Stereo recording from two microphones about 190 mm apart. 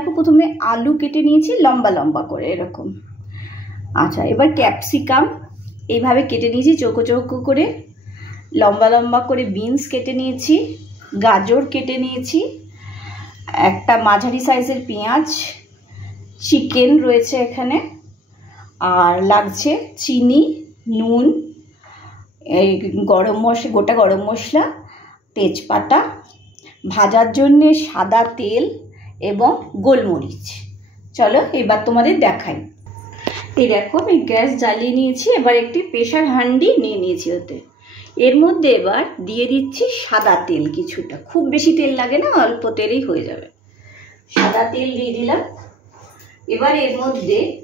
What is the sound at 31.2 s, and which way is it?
A woman's voice, 25° left (ahead or behind).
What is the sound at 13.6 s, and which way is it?
A woman's voice, 10° left (ahead or behind).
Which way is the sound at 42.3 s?
35° left (ahead or behind).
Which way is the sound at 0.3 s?
15° left (ahead or behind).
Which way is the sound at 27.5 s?
10° left (ahead or behind).